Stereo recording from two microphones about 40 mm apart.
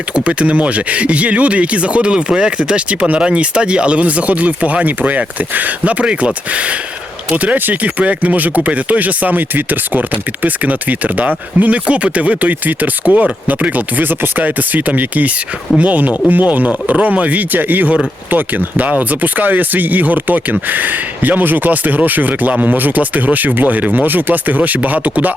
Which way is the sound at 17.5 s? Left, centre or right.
Right.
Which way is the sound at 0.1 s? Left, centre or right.
Right.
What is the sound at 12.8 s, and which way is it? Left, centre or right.
Speech, right.